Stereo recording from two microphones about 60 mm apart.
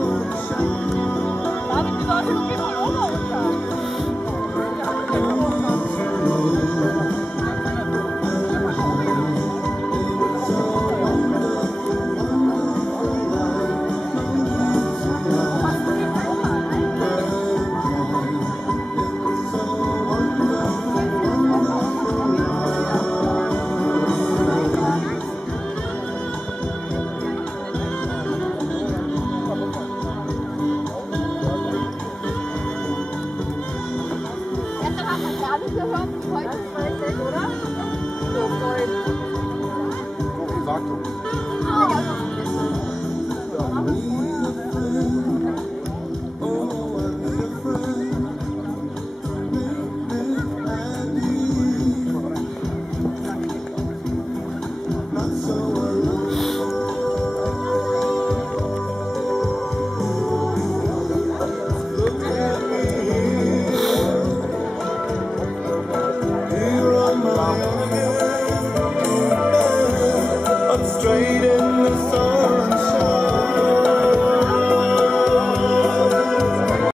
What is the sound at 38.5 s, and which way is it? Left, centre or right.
Music, centre.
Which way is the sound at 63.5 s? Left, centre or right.
Centre.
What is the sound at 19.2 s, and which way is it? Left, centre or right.
Music, centre.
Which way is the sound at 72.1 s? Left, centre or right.
Centre.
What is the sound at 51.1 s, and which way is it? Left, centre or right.
Music, centre.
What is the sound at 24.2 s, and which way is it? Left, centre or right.
Music, centre.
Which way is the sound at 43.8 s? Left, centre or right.
Centre.